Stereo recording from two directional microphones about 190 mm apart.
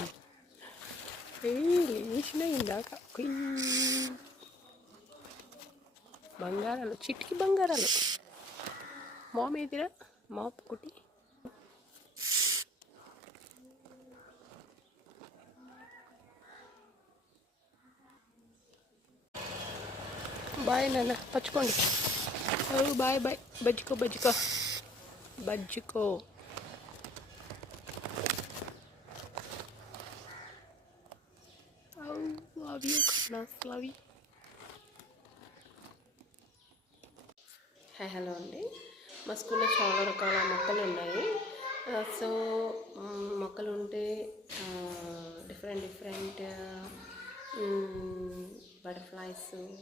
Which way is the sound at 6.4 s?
Centre (ahead or behind).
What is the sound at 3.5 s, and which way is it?
Owl, 20° right (ahead or behind).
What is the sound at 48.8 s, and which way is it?
Speech, 5° left (ahead or behind).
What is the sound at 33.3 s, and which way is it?
Speech, 10° left (ahead or behind).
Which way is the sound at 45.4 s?
5° left (ahead or behind).